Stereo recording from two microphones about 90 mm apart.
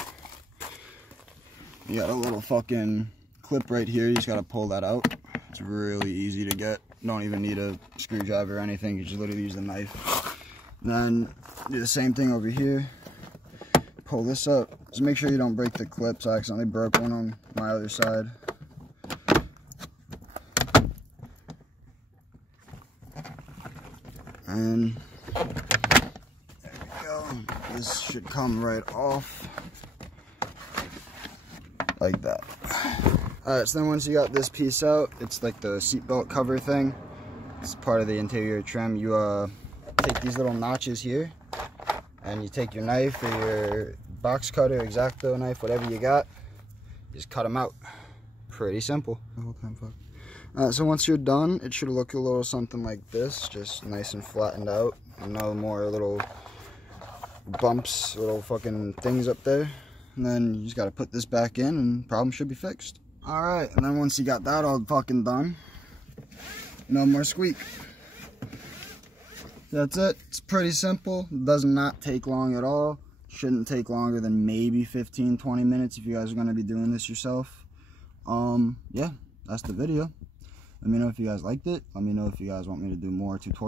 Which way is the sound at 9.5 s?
25° left (ahead or behind).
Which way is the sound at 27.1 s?
50° left (ahead or behind).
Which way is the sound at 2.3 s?
45° right (ahead or behind).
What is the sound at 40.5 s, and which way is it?
Speech, 15° right (ahead or behind).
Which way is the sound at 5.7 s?
30° left (ahead or behind).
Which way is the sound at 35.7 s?
20° right (ahead or behind).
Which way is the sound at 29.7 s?
60° left (ahead or behind).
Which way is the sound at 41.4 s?
10° right (ahead or behind).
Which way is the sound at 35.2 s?
5° right (ahead or behind).